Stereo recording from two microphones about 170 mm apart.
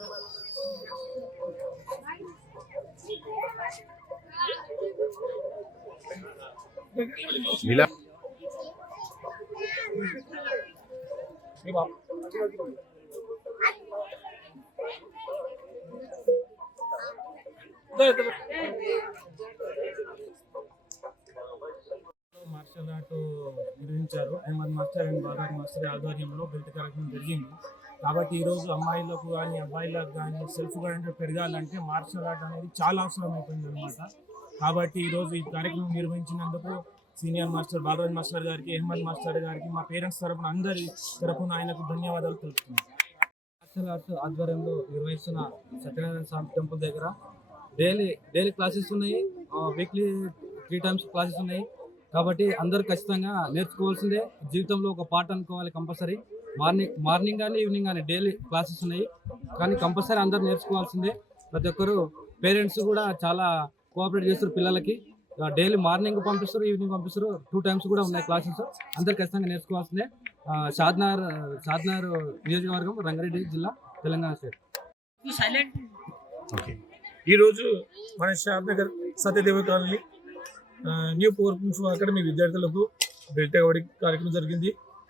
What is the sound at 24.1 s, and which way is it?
Speech, 15° right (ahead or behind).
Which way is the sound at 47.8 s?
15° right (ahead or behind).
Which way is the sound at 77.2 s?
20° right (ahead or behind).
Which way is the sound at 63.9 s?
10° right (ahead or behind).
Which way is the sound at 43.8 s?
10° right (ahead or behind).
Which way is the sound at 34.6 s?
15° right (ahead or behind).